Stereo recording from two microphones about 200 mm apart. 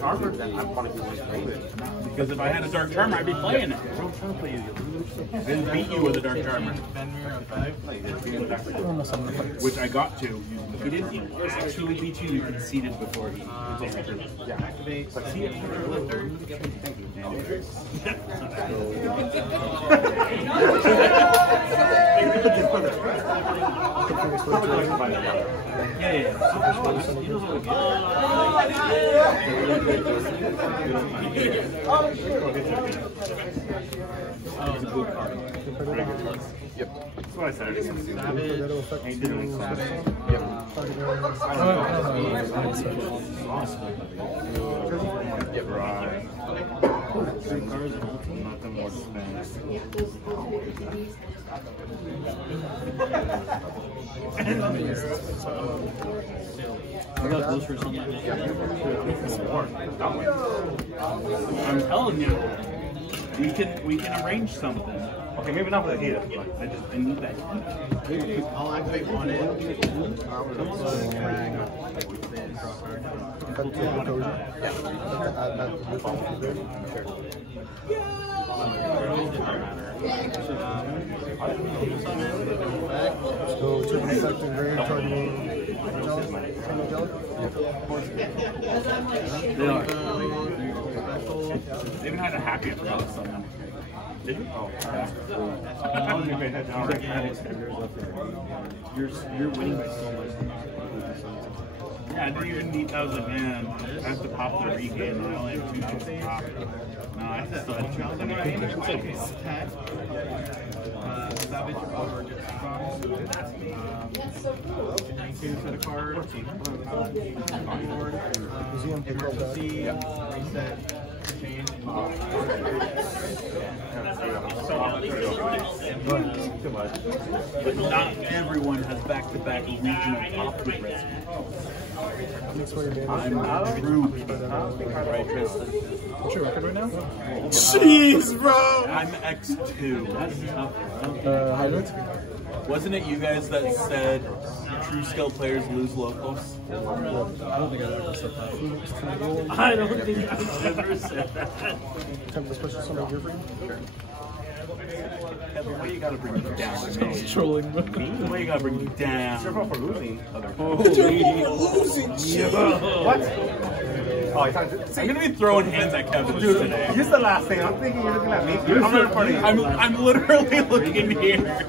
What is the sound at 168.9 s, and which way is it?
A man's voice, centre (ahead or behind).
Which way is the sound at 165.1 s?
5° left (ahead or behind).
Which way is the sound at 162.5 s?
Centre (ahead or behind).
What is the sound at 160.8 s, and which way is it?
Speech, 30° left (ahead or behind).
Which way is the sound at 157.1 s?
30° right (ahead or behind).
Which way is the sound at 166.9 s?
10° right (ahead or behind).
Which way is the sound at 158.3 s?
Centre (ahead or behind).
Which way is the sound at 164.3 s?
10° right (ahead or behind).